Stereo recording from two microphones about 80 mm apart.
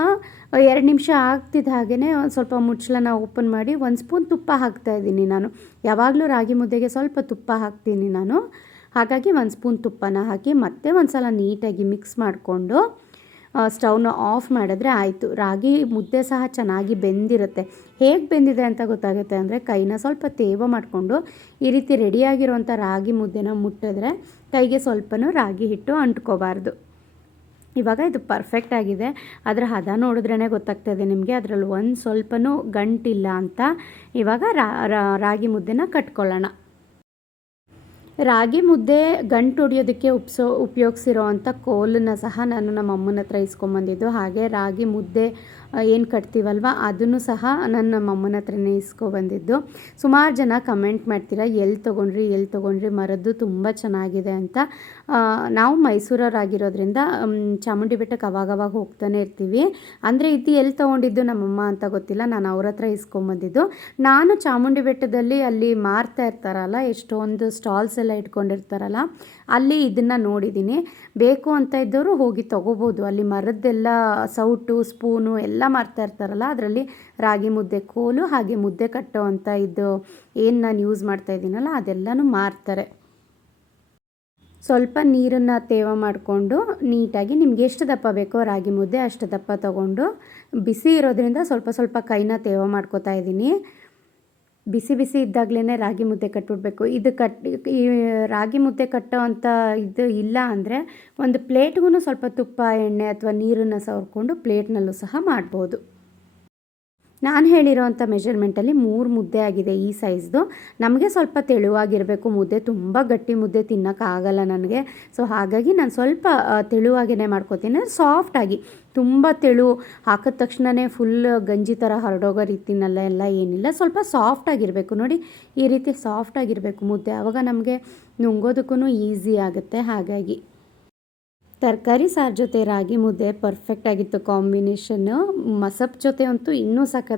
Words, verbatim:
ಎರಡು ನಿಮಿಷ ಆಗ್ತಿದ್ದ ಹಾಗೆಯೇ ಒಂದು ಸ್ವಲ್ಪ ಮುಚ್ಚಳನ ಓಪನ್ ಮಾಡಿ ಒಂದು ಸ್ಪೂನ್ ತುಪ್ಪ ಹಾಕ್ತಾಯಿದ್ದೀನಿ ನಾನು. ಯಾವಾಗಲೂ ರಾಗಿ ಮುದ್ದೆಗೆ ಸ್ವಲ್ಪ ತುಪ್ಪ ಹಾಕ್ತೀನಿ ನಾನು. ಹಾಗಾಗಿ ಒಂದು ಸ್ಪೂನ್ ತುಪ್ಪನ ಹಾಕಿ ಮತ್ತೆ ಒಂದು ಸಲ ನೀಟಾಗಿ ಮಿಕ್ಸ್ ಮಾಡಿಕೊಂಡು ಸ್ಟವ್ನ ಆಫ್ ಮಾಡಿದ್ರೆ ಆಯಿತು. ರಾಗಿ ಮುದ್ದೆ ಸಹ ಚೆನ್ನಾಗಿ ಬೆಂದಿರುತ್ತೆ. ಹೇಗೆ ಬೆಂದಿದೆ ಅಂತ ಗೊತ್ತಾಗುತ್ತೆ ಅಂದರೆ ಕೈನ ಸ್ವಲ್ಪ ತೇವ ಮಾಡಿಕೊಂಡು ಈ ರೀತಿ ರೆಡಿಯಾಗಿರುವಂಥ ರಾಗಿ ಮುದ್ದೆನ ಮುಟ್ಟಿದ್ರೆ ಕೈಗೆ ಸ್ವಲ್ಪನೂ ರಾಗಿ ಹಿಟ್ಟು ಅಂಟ್ಕೋಬಾರ್ದು. ಇವಾಗ ಇದು ಪರ್ಫೆಕ್ಟ್ ಆಗಿದೆ. ಅದರ ಹದ ನೋಡಿದ್ರೇ ಗೊತ್ತಾಗ್ತದೆ ನಿಮಗೆ, ಅದರಲ್ಲಿ ಒಂದು ಸ್ವಲ್ಪನೂ ಗಂಟಿಲ್ಲ ಅಂತ. ಇವಾಗ ರಾಗಿ ಮುದ್ದೆನ ಕಟ್ಕೊಳ್ಳೋಣ. ರಾಗಿ ಮುದ್ದೆ ಗಂಟು ಹೊಡಿಯೋದಕ್ಕೆ ಉಪ್ಸೋ ಉಪಯೋಗಿಸಿರೋ ಅಂಥ ಕೋಲನ್ನು ಸಹ ನಾನು ನಮ್ಮ ಅಮ್ಮನ ಹತ್ರ ಇಸ್ಕೊಂಬಂದಿದ್ದು. ಹಾಗೆ ರಾಗಿ ಮುದ್ದೆ ಏನು ಕಟ್ತೀವಲ್ವ ಅದನ್ನು ಸಹ ನಾನು ನಮ್ಮ ಅಮ್ಮನ ಹತ್ರನೇ ಇಸ್ಕೊಬಂದಿದ್ದು. ಸುಮಾರು ಜನ ಕಮೆಂಟ್ ಮಾಡ್ತೀರಾ ಎಲ್ಲಿ ತೊಗೊಂಡ್ರಿ ಎಲ್ಲಿ ತೊಗೊಂಡ್ರಿ ಮರದ್ದು ತುಂಬ ಚೆನ್ನಾಗಿದೆ ಅಂತ. ನಾವು ಮೈಸೂರವರಾಗಿರೋದ್ರಿಂದ ಚಾಮುಂಡಿ ಬೆಟ್ಟಕ್ಕೆ ಅವಾಗವಾಗ ಹೋಗ್ತಾನೆ ಇರ್ತೀವಿ. ಅಂದರೆ ಇದು ಎಲ್ಲಿ ತೊಗೊಂಡಿದ್ದು ನಮ್ಮಮ್ಮ ಅಂತ ಗೊತ್ತಿಲ್ಲ, ನಾನು ಅವ್ರ ಹತ್ರ ಇಸ್ಕೊಂಬಂದಿದ್ದು. ನಾನು ಚಾಮುಂಡಿ ಬೆಟ್ಟದಲ್ಲಿ ಅಲ್ಲಿ ಮಾರ್ತಾ ಇರ್ತಾರಲ್ಲ, ಎಷ್ಟೊಂದು ಸ್ಟಾಲ್ಸ್ ಎಲ್ಲ ಇಟ್ಕೊಂಡಿರ್ತಾರಲ್ಲ, ಅಲ್ಲಿ ಇದನ್ನು ನೋಡಿದ್ದೀನಿ. ಬೇಕು ಅಂತ ಇದ್ದವರು ಹೋಗಿ ತೊಗೋಬೋದು. ಅಲ್ಲಿ ಮರದ್ದೆಲ್ಲ ಸೌಟು ಸ್ಪೂನು ಎಲ್ಲ ಮಾರ್ತಾ ಇರ್ತಾರಲ್ಲ, ಅದರಲ್ಲಿ ರಾಗಿ ಮುದ್ದೆ ಕೋಲು ಹಾಗೆ ಮುದ್ದೆ ಕಟ್ಟೋ ಅಂತ ಇದು ಏನು ನಾನು ಯೂಸ್ ಮಾಡ್ತಾ ಇದ್ದೀನಲ್ಲ ಅದೆಲ್ಲನೂ ಮಾರ್ತಾರೆ. ಸ್ವಲ್ಪ ನೀರನ್ನು ತೇವ ಮಾಡಿಕೊಂಡು ನೀಟಾಗಿ ನಿಮ್ಗೆ ಎಷ್ಟು ದಪ್ಪ ಬೇಕೋ ರಾಗಿ ಮುದ್ದೆ ಅಷ್ಟು ದಪ್ಪ ತೊಗೊಂಡು, ಬಿಸಿ ಇರೋದ್ರಿಂದ ಸ್ವಲ್ಪ ಸ್ವಲ್ಪ ಕೈನ ತೇವ ಮಾಡ್ಕೋತಾ ಇದ್ದೀನಿ. ಬಿಸಿ ಬಿಸಿ ಇದ್ದಾಗಲೇ ರಾಗಿ ಮುದ್ದೆ ಕಟ್ಬಿಡ್ಬೇಕು. ಇದು ಕಟ್ ಈ ರಾಗಿ ಮುದ್ದೆ ಕಟ್ಟೋ ಅಂಥ ಇದು ಇಲ್ಲ ಅಂದರೆ ಒಂದು ಪ್ಲೇಟ್ಗೂ ಸ್ವಲ್ಪ ತುಪ್ಪ ಎಣ್ಣೆ ಅಥವಾ ನೀರನ್ನು ಸವರ್ಕೊಂಡು ಪ್ಲೇಟ್ನಲ್ಲೂ ಸಹ ಮಾಡ್ಬೋದು. ನಾನು ಹೇಳಿರೋ ಅಂಥ ಮೆಷರ್ಮೆಂಟಲ್ಲಿ ಮೂರು ಮುದ್ದೆ ಆಗಿದೆ ಈ ಸೈಜ್ದು. ನಮಗೆ ಸ್ವಲ್ಪ ತೆಳುವಾಗಿರಬೇಕು ಮುದ್ದೆ, ತುಂಬ ಗಟ್ಟಿ ಮುದ್ದೆ ತಿನ್ನೋಕ್ಕಾಗಲ್ಲ ನನಗೆ. ಸೊ ಹಾಗಾಗಿ ನಾನು ಸ್ವಲ್ಪ ತೆಳುವಾಗಿಯೇ ಮಾಡ್ಕೋತೀನಿ, ಸಾಫ್ಟಾಗಿ. ತುಂಬ ತೆಳು ಹಾಕಿದ ತಕ್ಷಣವೇ ಫುಲ್ ಗಂಜಿ ಥರ ಹರಡೋಗೋ ರೀತಿನಲ್ಲ ಎಲ್ಲ ಏನಿಲ್ಲ, ಸ್ವಲ್ಪ ಸಾಫ್ಟಾಗಿರಬೇಕು. ನೋಡಿ ಈ ರೀತಿ ಸಾಫ್ಟಾಗಿರಬೇಕು ಮುದ್ದೆ, ಆವಾಗ ನಮಗೆ ನುಂಗೋದಕ್ಕೂ ಈಸಿ ಆಗುತ್ತೆ. ಹಾಗಾಗಿ ತರಕಾರಿ ಸಾರು ಜೊತೆ ರಾಗಿ ಮುದ್ದೆ ಪರ್ಫೆಕ್ಟಾಗಿತ್ತು ಕಾಂಬಿನೇಷನ್ನು. ಮಸಪ್ ಜೊತೆ ಅಂತೂ ಇನ್ನೂ ಸಖತ್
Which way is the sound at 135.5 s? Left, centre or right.
Left.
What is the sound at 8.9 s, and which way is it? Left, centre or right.
A woman's voice, left.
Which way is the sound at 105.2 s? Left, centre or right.
Left.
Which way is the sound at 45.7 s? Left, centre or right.
Left.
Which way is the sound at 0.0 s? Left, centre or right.
Left.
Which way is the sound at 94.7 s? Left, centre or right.
Left.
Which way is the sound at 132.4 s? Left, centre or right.
Left.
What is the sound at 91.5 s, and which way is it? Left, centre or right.
A woman's voice, left.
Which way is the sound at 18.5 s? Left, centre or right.
Left.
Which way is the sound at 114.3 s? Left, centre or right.
Left.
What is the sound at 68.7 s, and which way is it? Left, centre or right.
A woman's voice, left.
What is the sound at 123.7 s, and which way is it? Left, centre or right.
A woman's voice, left.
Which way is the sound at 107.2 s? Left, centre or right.
Left.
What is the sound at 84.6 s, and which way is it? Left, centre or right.
A woman's voice, left.